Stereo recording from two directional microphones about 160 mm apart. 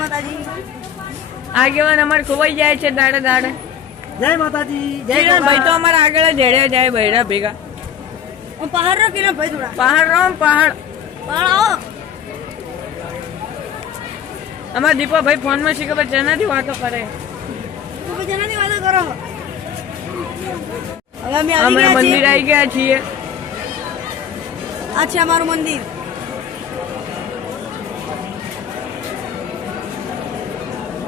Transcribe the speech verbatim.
આગેવાન અમારે ખોવાઈ જાય છે દાડે દાડે. જય માતાજી. જય ભાઈ તો અમારા આગળ જ હેડે જાય બૈરા ભેગા. પહાડ રો કિલો ભાઈ થોડા પહાડ રો પહાડ પહાડ આવો. અમારા દીપા ભાઈ ફોન માં શીખે જેનાથી વાતો કરે જેનાથી વાતો કરો. હવે અમે મંદિર આવી ગયા છીએ. આ છે અમારું મંદિર.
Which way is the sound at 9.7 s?
Centre (ahead or behind).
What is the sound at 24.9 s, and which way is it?
A woman's voice, 45° right (ahead or behind).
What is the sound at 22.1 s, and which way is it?
Speech, 10° right (ahead or behind).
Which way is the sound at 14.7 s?
5° right (ahead or behind).